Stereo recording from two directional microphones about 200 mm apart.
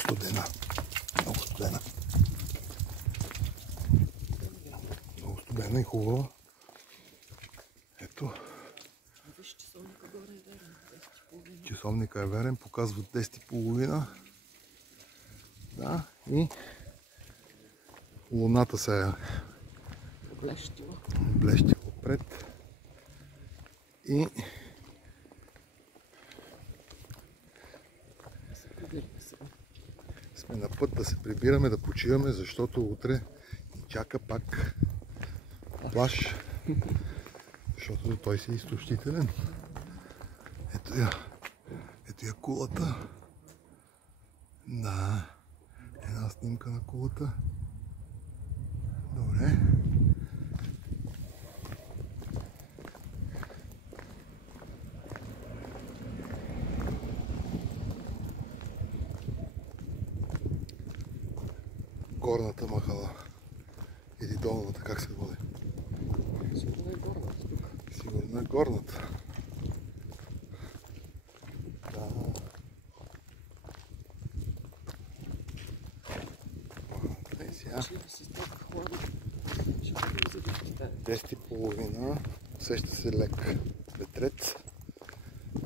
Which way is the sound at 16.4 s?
5° left (ahead or behind).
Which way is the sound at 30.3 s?
Centre (ahead or behind).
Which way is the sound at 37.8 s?
5° right (ahead or behind).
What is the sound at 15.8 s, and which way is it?
Speech, 15° left (ahead or behind).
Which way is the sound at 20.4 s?
30° left (ahead or behind).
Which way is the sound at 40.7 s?
5° right (ahead or behind).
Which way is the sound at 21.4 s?
5° right (ahead or behind).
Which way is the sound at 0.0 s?
10° left (ahead or behind).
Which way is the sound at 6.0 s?
10° left (ahead or behind).